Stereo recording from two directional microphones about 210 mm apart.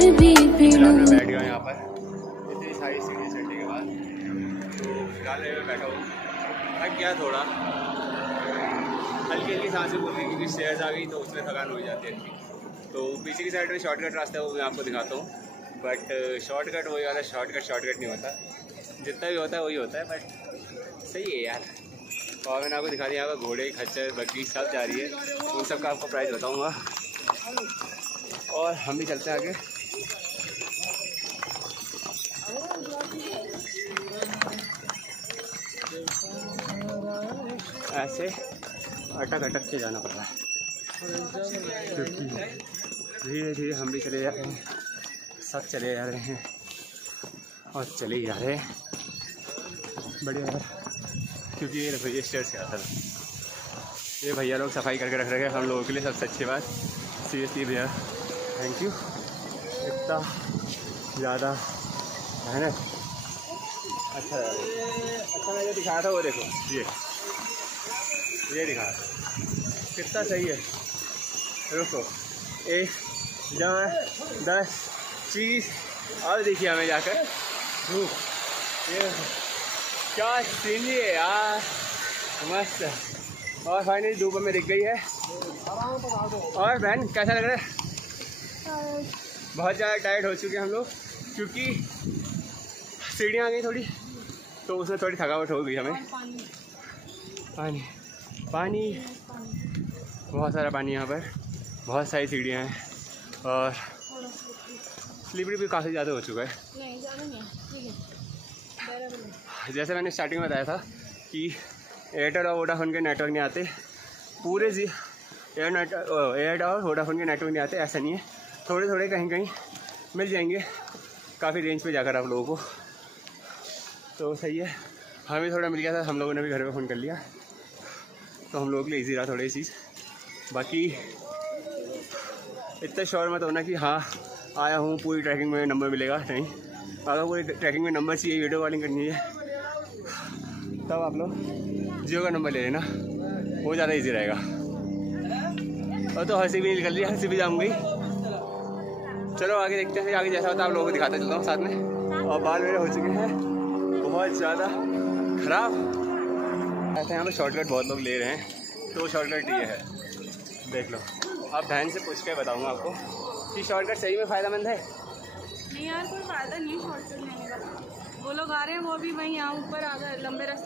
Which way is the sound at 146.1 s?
Centre (ahead or behind).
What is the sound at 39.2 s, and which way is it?
Speech, 20° right (ahead or behind).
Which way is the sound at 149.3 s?
Centre (ahead or behind).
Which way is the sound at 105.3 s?
5° left (ahead or behind).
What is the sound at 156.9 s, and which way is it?
Speech, 10° right (ahead or behind).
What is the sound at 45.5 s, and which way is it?
Speech, 15° right (ahead or behind).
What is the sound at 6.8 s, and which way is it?
Speech, 5° right (ahead or behind).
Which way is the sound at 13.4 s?
5° right (ahead or behind).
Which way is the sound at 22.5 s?
5° right (ahead or behind).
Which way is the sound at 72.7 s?
15° right (ahead or behind).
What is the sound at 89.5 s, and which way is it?
Speech, centre (ahead or behind).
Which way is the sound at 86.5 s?
10° right (ahead or behind).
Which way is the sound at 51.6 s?
5° right (ahead or behind).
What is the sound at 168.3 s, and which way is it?
Speech, 10° right (ahead or behind).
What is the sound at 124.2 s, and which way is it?
A man's voice, 5° right (ahead or behind).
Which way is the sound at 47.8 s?
15° right (ahead or behind).